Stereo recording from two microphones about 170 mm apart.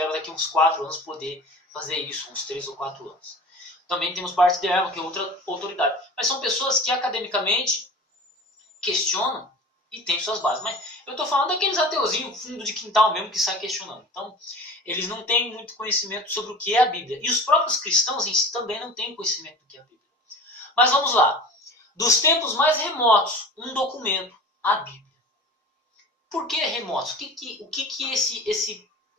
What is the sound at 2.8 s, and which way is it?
Speech, 5° left (ahead or behind).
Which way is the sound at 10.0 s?
5° left (ahead or behind).